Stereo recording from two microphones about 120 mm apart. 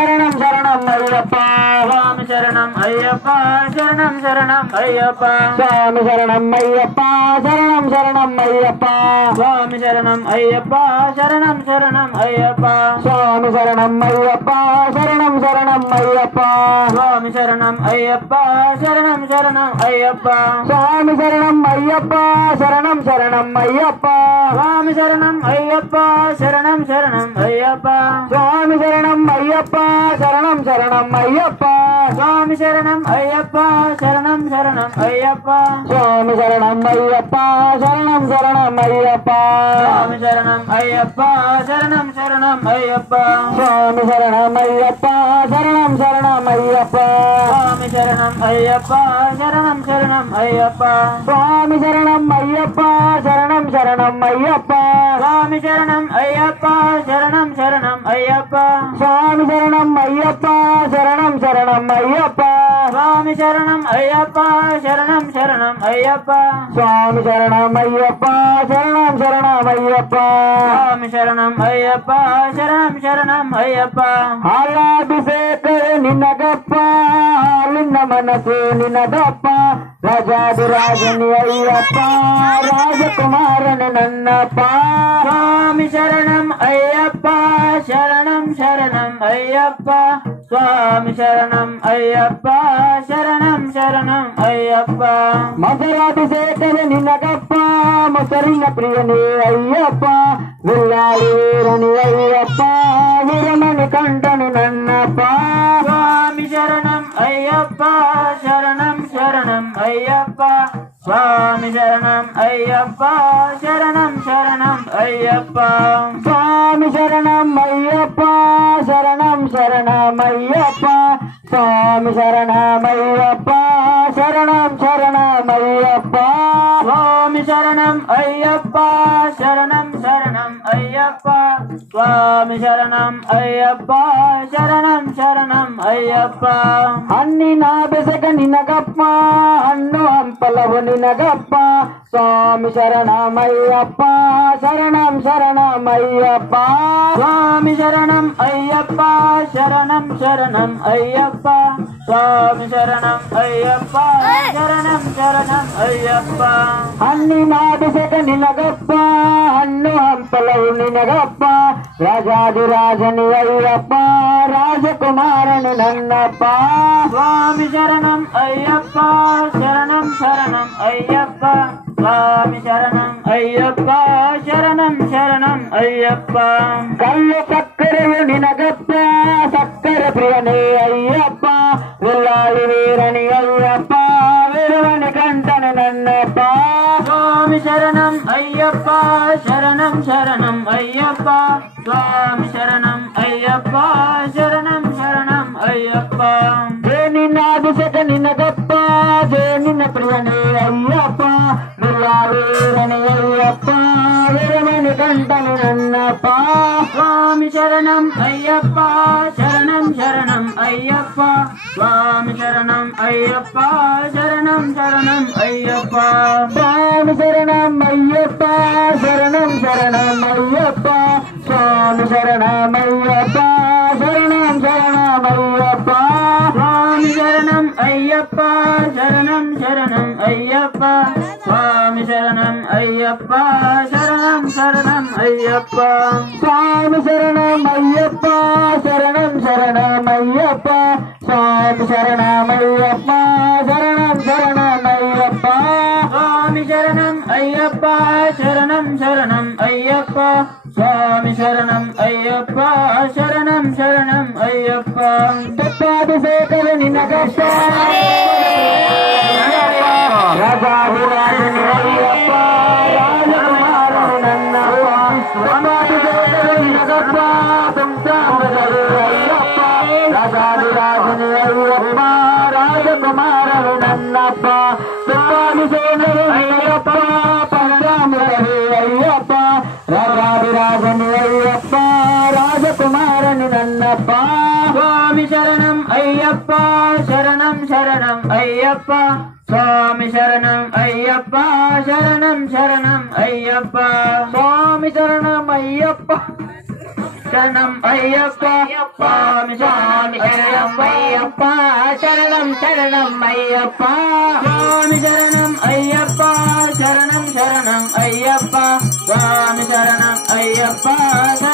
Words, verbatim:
शरणं शरणं अय्यप्पा स्वामी शरणं अय्यप्पा शरणं शरणं अय्यप्पा स्वामी शरणं अय्यप्पा शरणं शरणं अय्यप्पा स्वामी शरणं अय्यप्पा शरणं शरणं अय्यप्पा स्वामी शरणं अय्यप्पा शरणं शरणं अय्यप्पा स्वामी शरणं अय्यप्पा शरणं शरणं अय्यप्पा स्वामी शरणं अय्यप्पा शरणं शरणं अय्यप्पा स्वामी शरणं अय्यप्पा शरणं शरणं अय्यप्पा स्वामी शरणं अय्यप्पा शरणं शरणं अय्यप्पा स्वामी शरणं अय्यप्पा शरणं शरणं अय्यप्पा स्वामी शरणं अय्यप्पा शरणं शरणं अय्यप्पा स्वामी शरणं अय्यप्पा शरणं शरणं अय्यप्पा स्वामी शरणं अय्यप्पा शरणं शरणं अय्यप्पा स्वामी शरणं अय्यप्पा शरणं शरणं अय्यप्पा स्वामी शरणं अय्यप्पा शरणं शरणं अय्यप्पा स्वामी शरणं अय्यप्पा शरणं शरणं अय्यप्पा स्वामी शरणं अय्यप्पा शरणं शरणं अय्यप्पा स्वामी शरणं अय्यप्पा शरणं शरणं अय्यप्पा स्वामी शरणं अय्यप्पा शरणं शरणं अय्यप्पा स्वामी शरणं अय्यप्पा शरणं शरणं अय्यप्पा हालाभिषेक निनगप्प निन्न मनसु निनगप्प राजाधिराजनि अय्यप्प राजकुमारन नन्नप्प स्वामी शरणं अय्यप्पा शरणं शरणं अय्यप्पा स्वामी शरणं अय्यप्पा शरणं शरणं अय्यप्पा मधुराभिषेकने निनगप्प मुसरिन प्रियने अय्यप्पा विल्लालीरनि अय्यप्पा विरमणि कंठनि नन्नप्प स्वामी शरणं अय्यप्पा शरणं शरणं अय्यप्पा स्वामी शरणं अय्यप्पा शरणं शरणं अय्यप्पा स्वामी शरणं अय्यप्पा शरणं शरणं अय्यप्पा स्वामी शरणं अय्यप्पा शरणं शरणं अय्यप्पा स्वामी शरणं अय्यप्पा शरणं शरणं अय्यप्पा स्वामी शरणं अय्यप्पा शरणं शरणं अय्यप्पा हन्निनाभिषेक निनगप्प हन्नु हंपलवु निनगप्प स्वामी शरणं अय्यप्पा शरणं शरणं अय्यप्पा स्वामी शरणं अय्यप्पा शरणं शरणं अय्यप्पा स्वामी शरणं अय्यप्पा शरणं शरणं अय्यप्पा हन्निनाभिषेक निनगप्प हन्नु हंपलवु निनगप्प राजाधिराजनि अय्यप्प राजकुमारनि नन्नप्प स्वामी शरणं अय्यप्पा शरणं शरणं अय्यप्पा स्वामी शरणं ಅಯ್ಯಪ್ಪ ಶರಣಂ ಶರಣಂ ಅಯ್ಯಪ್ಪ ಕಲ್ಲು ಸಕ್ಕರೆ ನಿನಗಪ್ಪ ಸಕ್ಕರೆ ಪ್ರಿಯನೇ ಅಯ್ಯಪ್ಪ ವಿಲ್ಲಾಳಿ ವೀರನಿ ಅಯ್ಯಪ್ಪ ವೀರವನಿ ಕಂಠನೆ ನನ್ನಪ್ಪ ಸ್ವಾಮಿ ಶರಣಂ ಅಯ್ಯಪ್ಪ ಶರಣಂ ಶರಣಂ ಅಯ್ಯಪ್ಪ ಸ್ವಾಮಿ ಶರಣಂ ಅಯ್ಯಪ್ಪ ಶರಣಂ ಶರಣಂ ಅಯ್ಯಪ್ಪ ಜೇನಿನ ಅಭಿಷೇಕ ನಿನಗಪ್ಪ ಜೇನಿನ ಪ್ರಿಯನೇ ಅಯ್ಯಪ್ಪ ವಿಲ್ಲಾಳಿ ವೀರನಿ ಅಯ್ಯಪ್ಪ ವೀರವನಿ ಕಂಠನೆ ನನ್ನಪ್ಪ ಸ್ವಾಮಿ ಶರಣಂ ಅಯ್ಯಪ್ಪ ಶರಣಂ ಶರಣಂ ಅಯ್ಯಪ್ಪ ಸ್ವಾಮಿ ಶರಣಂ ಅಯ್ಯಪ್ಪ ಶರಣಂ ಶರಣಂ ಅಯ್ಯಪ್ಪ ಸ್ವಾಮಿ ಶರಣಂ ಅಯ್ಯಪ್ಪ ಶರಣಂ ಶರಣಂ ಅಯ್ಯಪ್ಪ ಸ್ವಾಮಿ ಶರಣಂ ಅಯ್ಯಪ್ಪ ಶರಣಂ ಶರಣಂ ಅಯ್ಯಪ್ಪ ಸ್ವಾಮಿ ಶರಣಂ ಅಯ್ಯಪ್ಪ ಶರಣಂ ಶರಣಂ ಅಯ್ಯಪ್ಪ ಸ್ವಾಮಿ ಶರಣಂ ಅಯ್ಯಪ್ಪ ಶರಣಂ ಶರಣಂ ಅಯ್ಯಪ್ಪ ಸ್ವಾಮಿ ಶರಣಂ ಅಯ್ಯಪ್ಪ ಶರಣಂ ಶರಣಂ ಅಯ್ಯಪ್ಪ ಸ್ವಾಮಿ ಶರಣಂ ಅಯ್ಯಪ್ಪ ಶರಣಂ ಶರಣಂ ಅಯ್ಯಪ್ಪ ಸ್ವಾಮಿ ಶರಣಂ ಅಯ್ಯಪ್ಪ ಶರಣಂ ಶರಣಂ ಅಯ್ಯಪ್ಪ ಸ್ವಾಮಿ ಶರಣಂ ಅಯ್ಯಪ್ಪ ಶರಣಂ ಶರಣಂ ಅಯ್ಯಪ್ಪ ದತ್ತಾಭಿಷೇಕವ ನಿನಗಪ್ಪ ರಾಜಾಧಿರಾಜನ ಅಯ್ಯಪ್ಪ ರಾಜಕುಮಾರನು ನನ್ನಪ್ಪ ದತ್ತಾಭಿಷೇಕವ ನಿನಗಪ್ಪ ಸಂಸಾರದಲ್ಲಿ ಅಯ್ಯಪ್ಪ ರಾಜಾಧಿರಾಜನ ಅಯ್ಯಪ್ಪ ರಾಜಕುಮಾರನು ನನ್ನಪ್ಪ ದತ್ತಾಭಿಷೇಕವ ನಿನಗಪ್ಪ ಪಂಚಾಮೃತವೇ ಅಯ್ಯಪ್ಪ ರಾಜಾಧಿರಾಜನ ಅಯ್ಯಪ್ಪ ರಾಜಕುಮಾರನು ನನ್ನಪ್ಪ ಸ್ವಾಮಿ ಶರಣಂ ಅಯ್ಯಪ್ಪ ಶರಣಂ ಶರಣಂ ಅಯ್ಯಪ್ಪ ಸ್ವಾಮಿ ಶರಣಂ ಅಯ್ಯಪ್ಪ ಶರಣಂ ಶರಣಂ ಅಯ್ಯಪ್ಪ ಸ್ವಾಮಿ ಶರಣಂ ಅಯ್ಯಪ್ಪ ಶರಣಂ ಅಯ್ಯಪ್ಪ ಸ್ವಾಮಿ ಸ್ವಾಮಿ ಶರಣಂ ಅಯ್ಯಪ್ಪ ಶರಣಂ ಶರಣಂ ಅಯ್ಯಪ್ಪ ಸ್ವಾಮಿ ಶರಣಂ ಅಯ್ಯಪ್ಪ ಶರಣಂ ಶರಣಂ ಅಯ್ಯಪ್ಪ ಸ್ವಾಮಿ ಶರಣಂ ಅಯ್ಯಪ್ಪ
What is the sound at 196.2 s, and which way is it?
Music, 70° right (ahead or behind).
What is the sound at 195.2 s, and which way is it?
Music, 35° right (ahead or behind).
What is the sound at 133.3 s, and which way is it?
Music, 30° right (ahead or behind).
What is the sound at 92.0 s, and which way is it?
Speech, 25° right (ahead or behind).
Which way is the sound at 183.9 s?
55° right (ahead or behind).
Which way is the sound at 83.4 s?
40° right (ahead or behind).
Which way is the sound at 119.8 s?
30° right (ahead or behind).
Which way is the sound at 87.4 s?
65° right (ahead or behind).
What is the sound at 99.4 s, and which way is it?
Music, 30° right (ahead or behind).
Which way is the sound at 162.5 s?
35° right (ahead or behind).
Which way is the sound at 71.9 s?
15° right (ahead or behind).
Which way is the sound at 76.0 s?
35° right (ahead or behind).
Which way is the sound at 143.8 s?
35° right (ahead or behind).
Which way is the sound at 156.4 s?
30° right (ahead or behind).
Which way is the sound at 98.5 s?
50° right (ahead or behind).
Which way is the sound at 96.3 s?
35° right (ahead or behind).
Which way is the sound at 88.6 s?
65° right (ahead or behind).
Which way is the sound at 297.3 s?
40° right (ahead or behind).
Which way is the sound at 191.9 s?
35° right (ahead or behind).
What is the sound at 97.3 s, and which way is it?
Music, 65° right (ahead or behind).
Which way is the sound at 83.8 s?
60° right (ahead or behind).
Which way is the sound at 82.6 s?
60° right (ahead or behind).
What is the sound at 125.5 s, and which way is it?
Music, 50° right (ahead or behind).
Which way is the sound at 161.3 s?
30° right (ahead or behind).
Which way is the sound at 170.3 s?
55° right (ahead or behind).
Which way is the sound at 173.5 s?
50° right (ahead or behind).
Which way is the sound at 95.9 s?
60° right (ahead or behind).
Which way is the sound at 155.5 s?
45° right (ahead or behind).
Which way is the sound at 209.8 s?
35° right (ahead or behind).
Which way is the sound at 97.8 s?
35° right (ahead or behind).